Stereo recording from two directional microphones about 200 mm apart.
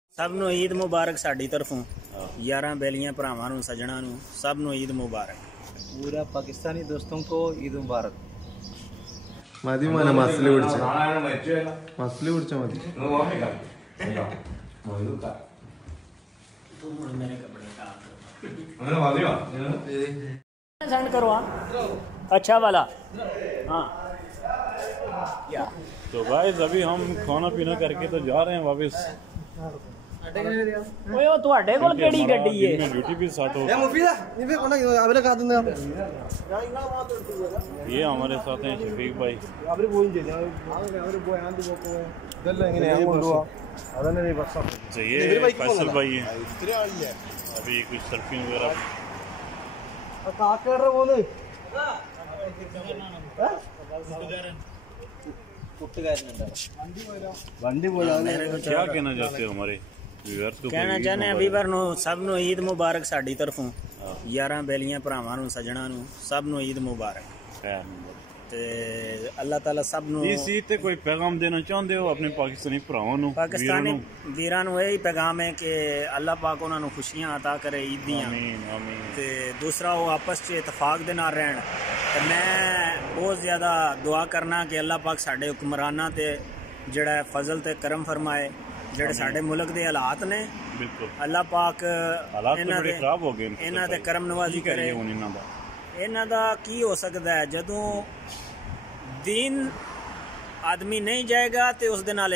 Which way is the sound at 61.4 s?
10° left (ahead or behind).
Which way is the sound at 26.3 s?
20° right (ahead or behind).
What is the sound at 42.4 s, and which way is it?
Speech, 70° right (ahead or behind).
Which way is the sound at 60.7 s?
20° left (ahead or behind).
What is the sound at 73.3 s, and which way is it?
Speech, 10° left (ahead or behind).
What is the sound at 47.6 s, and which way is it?
A man's voice, 15° right (ahead or behind).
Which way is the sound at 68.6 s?
15° left (ahead or behind).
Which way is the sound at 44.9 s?
15° right (ahead or behind).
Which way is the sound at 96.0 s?
15° left (ahead or behind).